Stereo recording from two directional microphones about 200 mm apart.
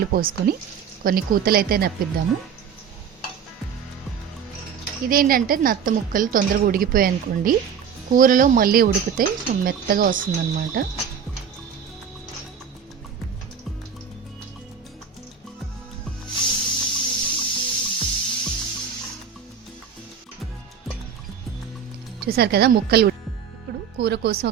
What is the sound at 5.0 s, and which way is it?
A woman's voice, 45° right (ahead or behind).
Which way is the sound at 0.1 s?
50° right (ahead or behind).